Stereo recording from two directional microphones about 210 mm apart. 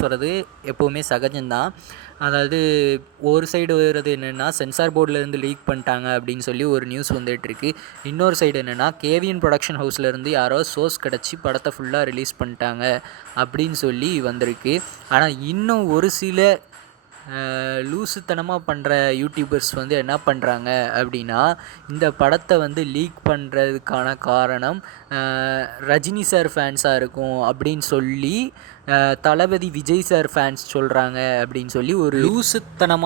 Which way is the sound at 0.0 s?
50° right (ahead or behind).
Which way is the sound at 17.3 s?
50° right (ahead or behind).